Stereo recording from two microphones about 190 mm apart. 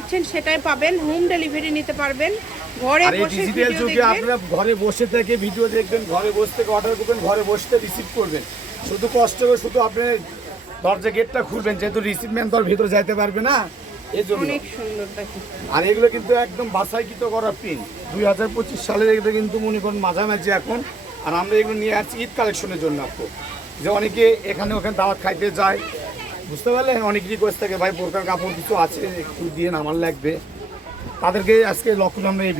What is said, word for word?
সেটাই পাবেন, home delivery নিতে পারবেন, ঘরে বসে ডিজিটাল যুগে আপনারা ঘরে বসে থেকে ভিডিও দেখবেন, ঘরে বসে থেকে অর্ডার করবেন, ঘরে বসে রিসিভ করবেন। শুধু কষ্ট করে শুধু আপনি দরজা গেটটা খুলবেন, যেহেতু রিসিভম্যান তো ভিতরে যাইতে পারবে না, এই জন্য অনেক সুন্দর দেখেন। আর এগুলো কিন্তু একদম বাছাইকৃত করা প্রিন্ট, দুই হাজার পঁচিশ সালের এগুলো কিন্তু মনে করেন মাঝামাঝি এখন। আর আমরা এগুলো নিয়ে আসছি ঈদ কালেকশনের জন্য আপু, যে অনেকে এখানে ওখানে দাওয়াত খাইতে যায়, বুঝতে পারলেন, অনেক রিকোয়েস্ট থাকে ভাই বোরকার কাপড় কিছু আছে একটু দিয়ে আমার লাগবে, তাদেরকে আজকে লক্ষ্য আমরা এই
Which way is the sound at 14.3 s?
5° right (ahead or behind).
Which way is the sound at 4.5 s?
30° right (ahead or behind).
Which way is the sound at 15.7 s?
15° right (ahead or behind).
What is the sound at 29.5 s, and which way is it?
Speech, 15° right (ahead or behind).